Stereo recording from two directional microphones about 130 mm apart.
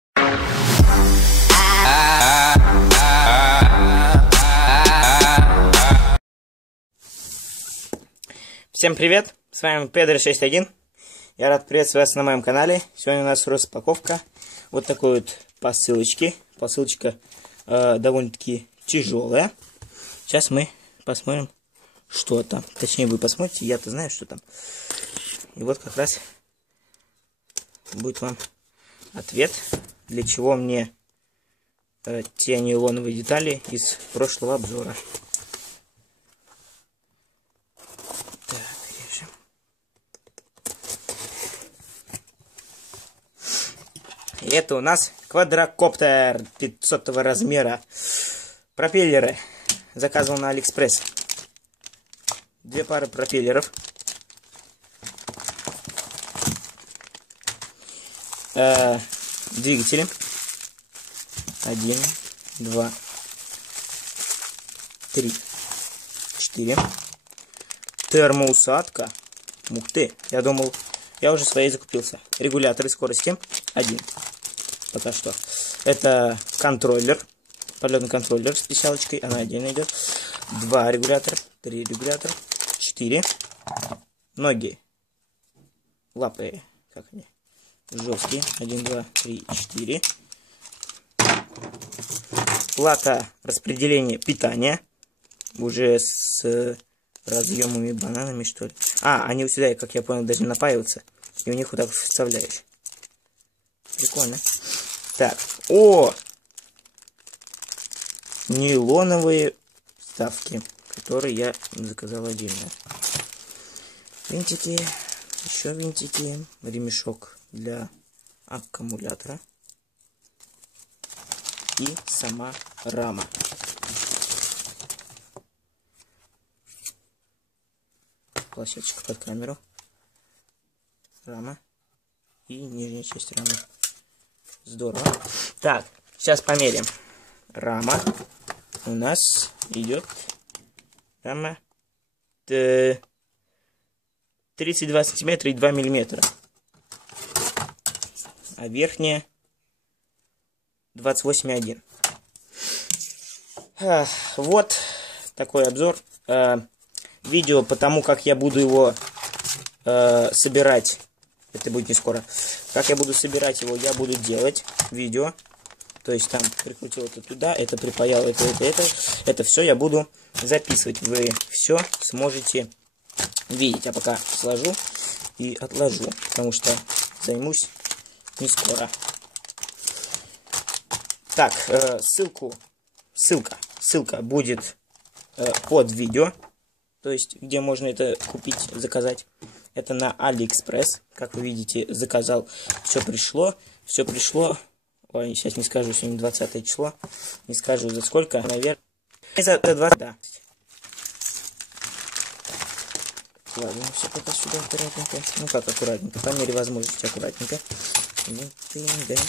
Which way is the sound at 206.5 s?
35° left (ahead or behind).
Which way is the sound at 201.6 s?
20° left (ahead or behind).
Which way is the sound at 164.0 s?
30° left (ahead or behind).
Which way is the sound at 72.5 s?
35° left (ahead or behind).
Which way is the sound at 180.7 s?
30° left (ahead or behind).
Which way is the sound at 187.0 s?
35° left (ahead or behind).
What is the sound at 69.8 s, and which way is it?
Speech, 20° left (ahead or behind).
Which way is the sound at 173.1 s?
40° left (ahead or behind).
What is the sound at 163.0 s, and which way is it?
Speech, 35° left (ahead or behind).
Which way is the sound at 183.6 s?
30° left (ahead or behind).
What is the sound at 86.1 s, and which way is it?
Speech, 35° left (ahead or behind).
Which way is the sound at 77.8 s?
40° left (ahead or behind).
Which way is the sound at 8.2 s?
10° left (ahead or behind).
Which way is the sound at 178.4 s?
35° left (ahead or behind).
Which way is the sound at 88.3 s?
40° left (ahead or behind).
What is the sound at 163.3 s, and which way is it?
Speech, 20° left (ahead or behind).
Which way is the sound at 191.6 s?
40° left (ahead or behind).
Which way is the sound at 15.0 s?
50° left (ahead or behind).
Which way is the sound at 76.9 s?
25° left (ahead or behind).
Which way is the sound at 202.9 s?
25° left (ahead or behind).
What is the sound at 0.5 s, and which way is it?
Music, centre (ahead or behind).